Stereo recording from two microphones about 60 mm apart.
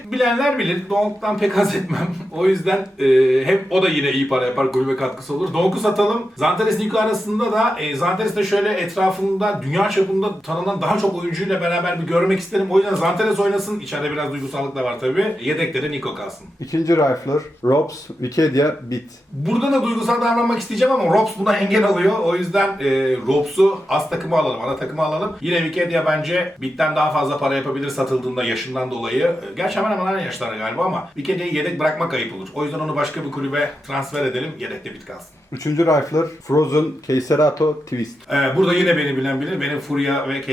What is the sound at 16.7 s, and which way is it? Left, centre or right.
Speech, left.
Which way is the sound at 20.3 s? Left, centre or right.
Centre.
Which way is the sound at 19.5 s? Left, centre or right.
Centre.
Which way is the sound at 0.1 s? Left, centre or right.
Centre.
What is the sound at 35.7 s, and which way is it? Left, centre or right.
Speech, left.